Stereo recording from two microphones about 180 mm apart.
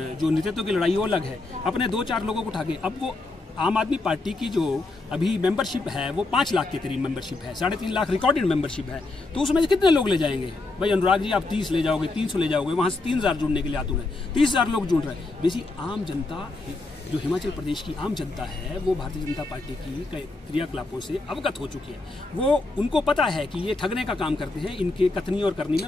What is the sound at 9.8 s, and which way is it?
A man's voice, centre (ahead or behind).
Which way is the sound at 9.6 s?
25° left (ahead or behind).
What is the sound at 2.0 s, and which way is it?
A man's voice, centre (ahead or behind).